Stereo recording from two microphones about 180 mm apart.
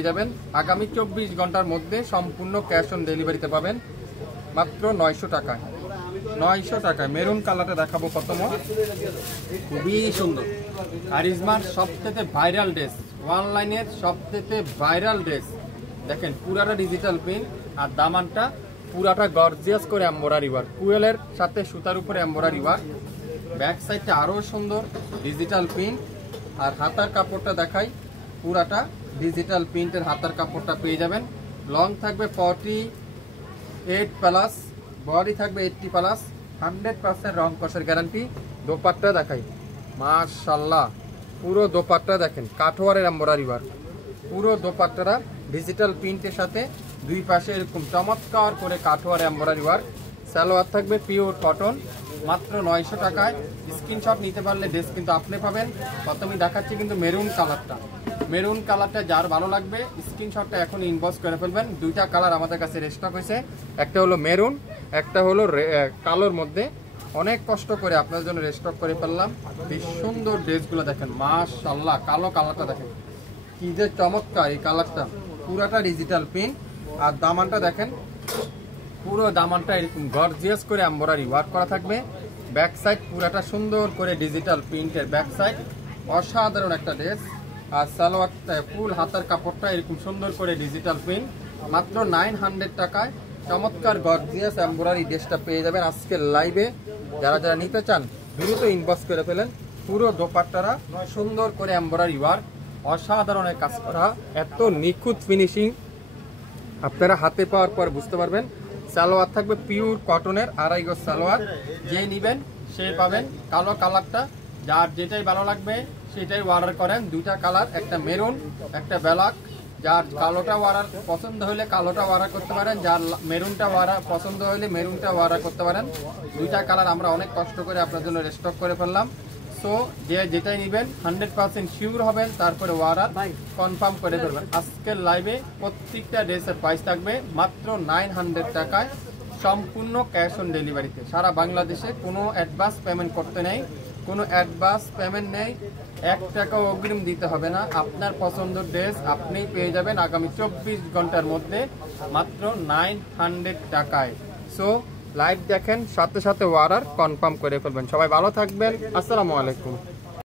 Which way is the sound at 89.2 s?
25° left (ahead or behind).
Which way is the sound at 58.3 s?
25° left (ahead or behind).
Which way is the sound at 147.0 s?
20° left (ahead or behind).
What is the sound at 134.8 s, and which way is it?
Speech, 20° left (ahead or behind).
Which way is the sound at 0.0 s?
20° left (ahead or behind).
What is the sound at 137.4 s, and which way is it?
Speech, 20° left (ahead or behind).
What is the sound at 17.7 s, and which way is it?
A man's voice, 25° left (ahead or behind).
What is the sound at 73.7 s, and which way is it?
Speech, 20° left (ahead or behind).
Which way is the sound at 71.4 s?
25° left (ahead or behind).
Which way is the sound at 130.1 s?
20° left (ahead or behind).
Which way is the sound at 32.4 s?
20° left (ahead or behind).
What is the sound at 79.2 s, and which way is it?
Speech, 20° left (ahead or behind).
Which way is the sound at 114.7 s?
20° left (ahead or behind).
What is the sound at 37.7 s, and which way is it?
Speech, 20° left (ahead or behind).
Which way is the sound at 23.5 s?
25° left (ahead or behind).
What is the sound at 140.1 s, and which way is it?
Speech, 20° left (ahead or behind).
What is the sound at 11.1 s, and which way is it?
A man's voice, 25° left (ahead or behind).